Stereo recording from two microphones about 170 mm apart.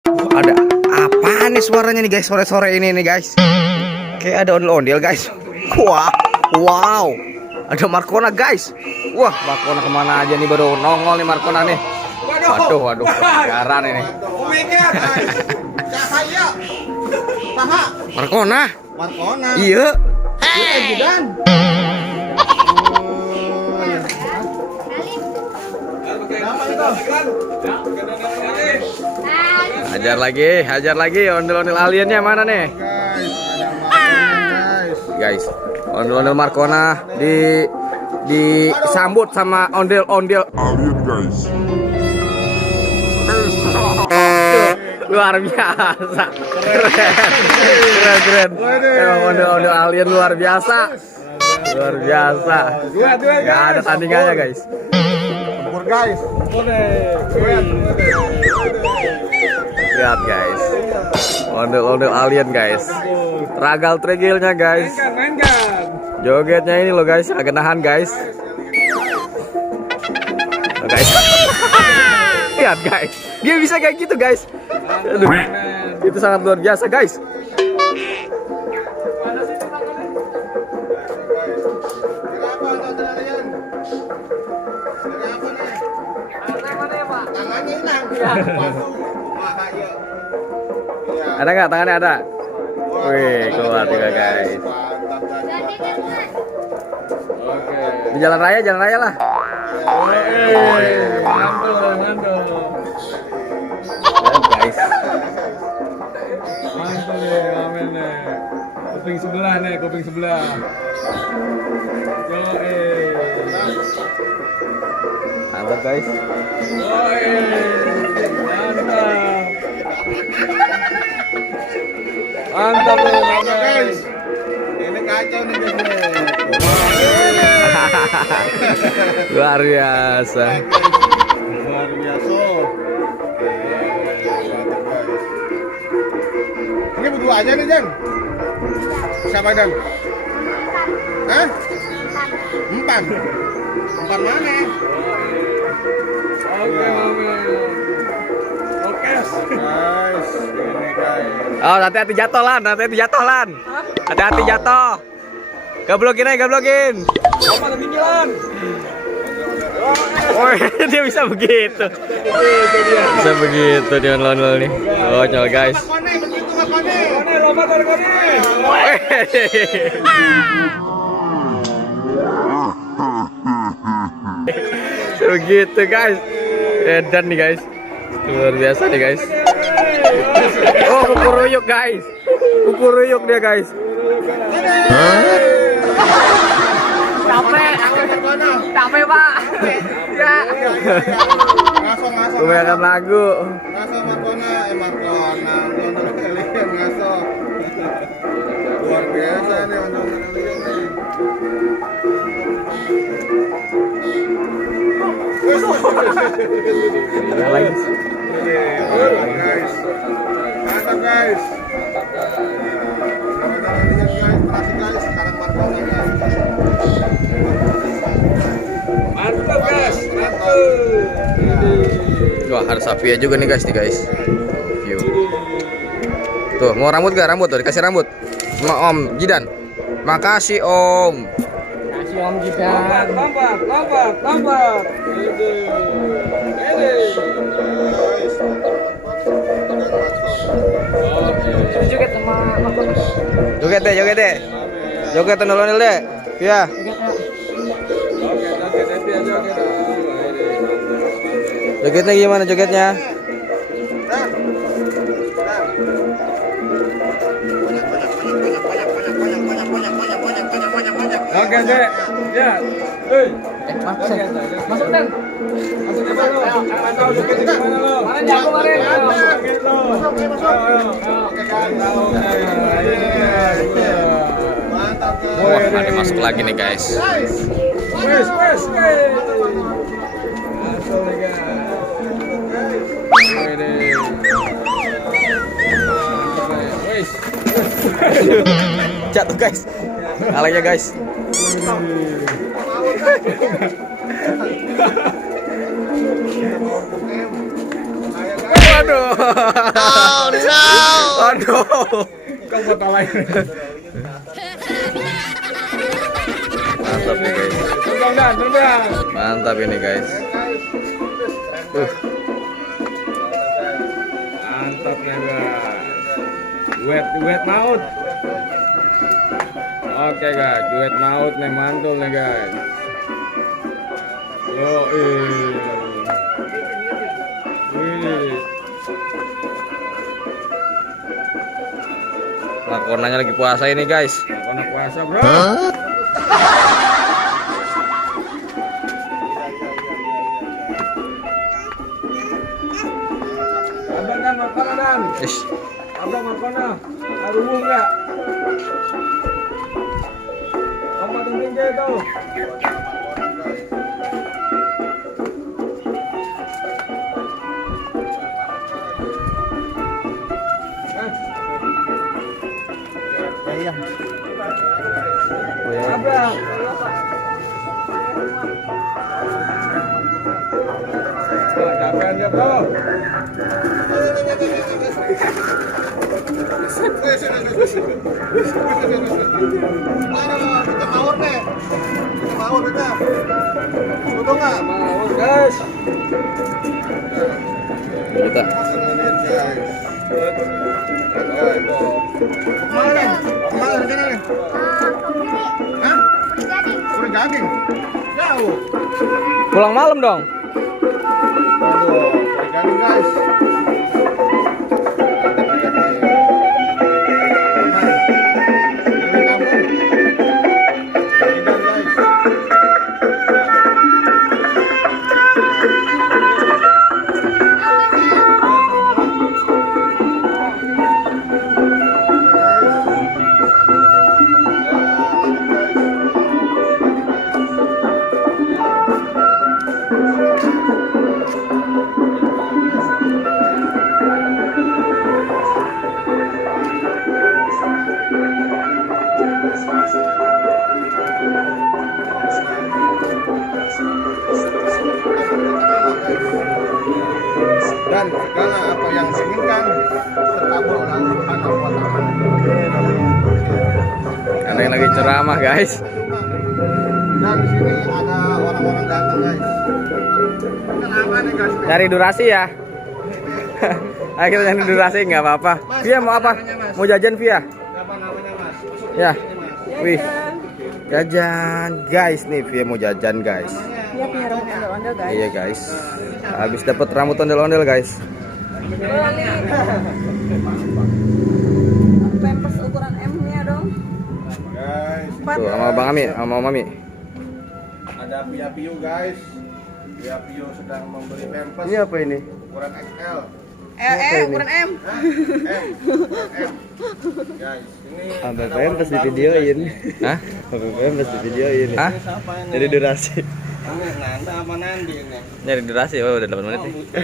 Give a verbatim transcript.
Oh, ada apa nih suaranya nih guys, sore-sore ini nih guys? Kayak ada ondel-ondel guys. Wah, wow, ada Marcona guys. Wah, Marcona kemana aja nih, baru nongol nih Marcona nih. Waduh, waduh, kejaran ini. Marcona. Marcona. Iya. Hey. Hajar lagi, hajar lagi. Ondel-ondel aliennya mana nih? Guys, ondel-ondel Marcona di disambut sama ondel-ondel alien guys. Luar biasa, keren, keren, keren. Ondel-ondel alien luar biasa, luar biasa. Gak ada tandingannya guys. Guys, lihat guys, ondel-ondel alien guys, ragal tregilnya guys, jogetnya ini loh guys, agak nahan guys, oh, guys. Lihat guys, dia bisa kayak gitu guys. Aduh, itu sangat luar biasa guys. Ada nggak tangannya ada? Wih, keluar juga guys. Di jalan raya, jalan raya lah. Guys. Mantul nih, amin nih. Kuping sebelah nih, kuping sebelah. Yo eh. Mantap guys. Oh eh. Mantap. Mantap nih guys. Ini kacau nih guys. Luar biasa. Luar biasa. Ini berdua aja nih Jang. Siapa Jang? Hah? Empat. Empat mana? Oke, oke, guys, ini guys. Oh, hati-hati jatuh lan, hati-hati jatuh lan, hati-hati jatuh. Gablokin aja, gablokin. Oh, mana tinggilan? Oh, dia bisa begitu. Bisa begitu dia lon-lon nih. Konyol guys. Begitu guys. Edan nih guys. Luar biasa nih guys. Oh, kukuruyuk guys. Kukuruyuk dia guys. Capek. Capek pak. Ya. Kebanyakan lagu. Ngaso Marcona, eh Marcona. Kalian ngaso. Luar biasa nih untuk kalian nih. Guys. Mantap guys. Mantap guys, mantap. Wah, ada Safia juga nih guys, nih guys. View. Tuh, mau rambut gak? Rambut tuh, dikasih rambut. Sama Om Jidan. Makasih Om. Makasih Om Jidan. Lompat, lompat, lompat, lompat. Ini. Ini. Joget sama joget deh, joget deh. Joget ondel-ondel deh. Iya. Jogetnya gimana jogetnya? Ram. Ram. Banyak, banyak, banyak, banyak, banyak, banyak, banyak, banyak, banyak, banyak, banyak, banyak, banyak, banyak. Oke, Dek. Ya. Hei. Masuk. Masuk, Dan. Masuk ke mana? Apa tahu deket di mana lo? Mana jago kemarin? Masuk, masuk. Oke, kan. Tahu. Mantap. Wah, ada masuk lagi nih, guys. Wes, wes, wes. Masuk nih, guys. Jatuh guys, kalengnya guys. Waduh. Oh no. Waduh. Kau buat kaleng. Mantap nih guys. Mantap ini guys. Uh. Mantapnya guys. Duet duet maut. Oke guys, duet maut nih, mantul nih guys. Yo eh. Wih. Lakonanya lagi puasa ini guys. Lakona puasa bro. Huh? Abang kan makan dan. Ish. Abang makan dah. Aduh enggak. Kamu tinggi je tu. Ayam. Abang. Jangan dia bro. Kita mawar nih, kita mawar kita, betul nggak? Mawar guys. Kita. Mana? Mana di sini? Hah? Kurang daging. Jauh. Pulang malam dong. Aduh, kurang daging guys. Dan segala apa yang diinginkan terkabul oleh Allah Subhanahu wa taala. Ada yang lagi ceramah, guys. Dan di sini ada orang-orang datang, guys. Kenapa nih, guys? Cari durasi ya. Ayo kita cari durasi, nggak apa-apa. Via mau apa? Mau jajan Via? Apa namanya, Mas? Ya. Wih. Jajan, guys nih Via mau jajan, guys. Dia punya rambut ondel-ondel, guys. Iya, guys. Habis dapat rambut ondel-ondel, guys. Pampers ukuran M-nya dong. Guys. Tuh, sama Bang Ami, sama Mami. Ada Pia Piu, guys. Pia Piu sedang membeli pampers. Ini apa ini? Ukuran X L. L, eh, ukuran M. Hah? M. M. Guys, ini ada pampers di videoin. Hah? Pakai pampers di videoin. Hah? Jadi durasi. Nyari durasi, oh udah delapan menit nih.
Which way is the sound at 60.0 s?
15° left (ahead or behind).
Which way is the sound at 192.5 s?
15° left (ahead or behind).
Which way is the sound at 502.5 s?
35° left (ahead or behind).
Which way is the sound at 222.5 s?
25° left (ahead or behind).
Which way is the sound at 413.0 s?
5° left (ahead or behind).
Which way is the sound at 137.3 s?
55° left (ahead or behind).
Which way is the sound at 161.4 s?
5° left (ahead or behind).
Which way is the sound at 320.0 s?
90° left.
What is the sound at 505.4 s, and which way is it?
Speech, 5° right (ahead or behind).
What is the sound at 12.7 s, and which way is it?
A man's voice, 15° left (ahead or behind).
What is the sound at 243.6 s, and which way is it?
Speech, 20° left (ahead or behind).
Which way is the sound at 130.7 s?
Centre (ahead or behind).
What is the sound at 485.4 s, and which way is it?
Speech, 15° left (ahead or behind).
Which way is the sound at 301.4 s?
10° left (ahead or behind).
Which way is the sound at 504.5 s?
70° left (ahead or behind).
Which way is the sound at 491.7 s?
15° left (ahead or behind).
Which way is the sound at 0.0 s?
Centre (ahead or behind).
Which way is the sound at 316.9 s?
90° left.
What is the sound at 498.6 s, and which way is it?
A man's voice, 65° left (ahead or behind).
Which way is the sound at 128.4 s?
Centre (ahead or behind).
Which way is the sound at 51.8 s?
15° left (ahead or behind).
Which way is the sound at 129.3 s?
20° right (ahead or behind).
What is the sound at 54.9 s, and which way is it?
Music, centre (ahead or behind).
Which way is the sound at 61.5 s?
15° left (ahead or behind).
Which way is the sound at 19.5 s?
15° left (ahead or behind).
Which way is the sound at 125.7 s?
Centre (ahead or behind).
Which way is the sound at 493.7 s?
70° left (ahead or behind).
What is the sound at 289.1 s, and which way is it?
Speech, 20° left (ahead or behind).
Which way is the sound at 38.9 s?
20° left (ahead or behind).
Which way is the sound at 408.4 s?
75° right (ahead or behind).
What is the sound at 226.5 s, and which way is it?
Speech, 20° left (ahead or behind).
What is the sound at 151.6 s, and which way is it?
Speech, 5° left (ahead or behind).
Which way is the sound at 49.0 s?
15° left (ahead or behind).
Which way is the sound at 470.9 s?
15° left (ahead or behind).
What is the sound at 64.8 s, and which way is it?
Speech, 90° left.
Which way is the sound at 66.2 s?
15° left (ahead or behind).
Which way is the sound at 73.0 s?
Centre (ahead or behind).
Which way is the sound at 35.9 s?
20° left (ahead or behind).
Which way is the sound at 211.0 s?
80° left.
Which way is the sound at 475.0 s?
20° left (ahead or behind).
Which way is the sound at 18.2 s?
5° left (ahead or behind).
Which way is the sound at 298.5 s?
Centre (ahead or behind).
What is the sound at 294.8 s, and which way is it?
Music, 80° left.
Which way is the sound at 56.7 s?
50° left (ahead or behind).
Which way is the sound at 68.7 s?
Centre (ahead or behind).